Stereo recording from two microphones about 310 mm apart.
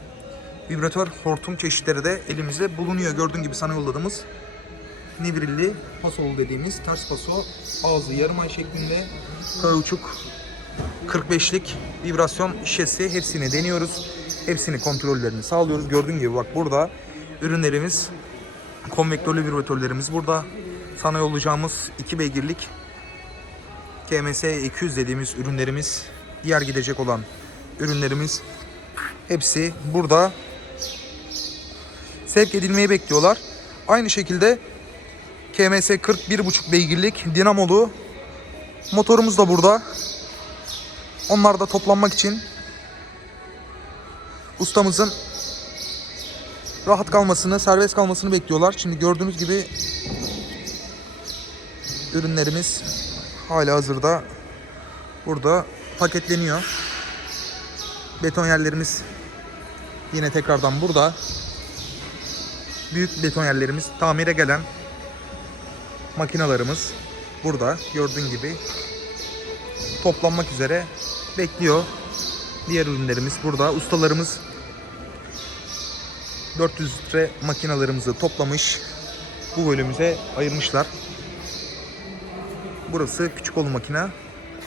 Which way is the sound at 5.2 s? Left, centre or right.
Centre.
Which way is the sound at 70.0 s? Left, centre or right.
Centre.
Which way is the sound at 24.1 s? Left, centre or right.
Centre.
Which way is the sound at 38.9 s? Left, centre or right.
Centre.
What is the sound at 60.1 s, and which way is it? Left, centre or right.
Speech, centre.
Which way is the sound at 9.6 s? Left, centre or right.
Centre.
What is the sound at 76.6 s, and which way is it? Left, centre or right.
A man's voice, centre.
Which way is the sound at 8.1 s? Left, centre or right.
Centre.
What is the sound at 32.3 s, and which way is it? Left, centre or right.
A man's voice, centre.